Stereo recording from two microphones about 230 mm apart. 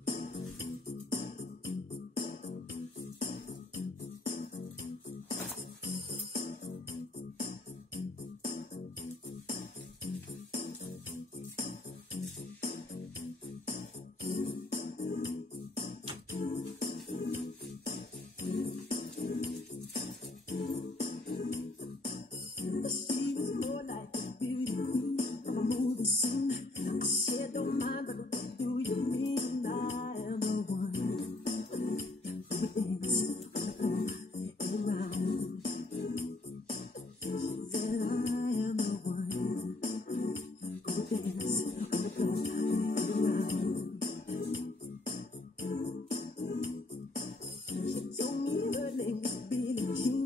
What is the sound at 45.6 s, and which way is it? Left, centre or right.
Music, left.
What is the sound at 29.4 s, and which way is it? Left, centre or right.
Music, left.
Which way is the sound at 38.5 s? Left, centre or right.
Left.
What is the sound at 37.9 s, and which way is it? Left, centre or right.
Music, left.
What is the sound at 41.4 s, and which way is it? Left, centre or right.
Music, left.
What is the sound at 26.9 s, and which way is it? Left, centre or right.
Music, left.